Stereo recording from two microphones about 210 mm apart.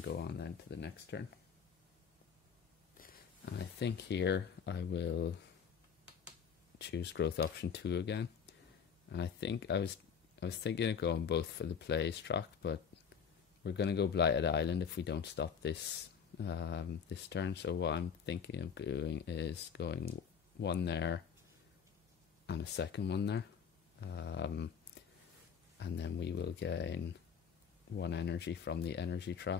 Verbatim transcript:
go on then to the next turn. And I think here I will choose growth option two again. And I think I was I was thinking of going both for the plays track, but we're going to go Blighted Island if we don't stop this um, this turn. So what I'm thinking of doing is going one there and a second one there, um, and then we will gain one energy from the energy track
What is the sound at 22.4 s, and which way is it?
Speech, 55° left (ahead or behind).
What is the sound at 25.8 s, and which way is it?
Speech, 55° left (ahead or behind).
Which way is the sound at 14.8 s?
55° left (ahead or behind).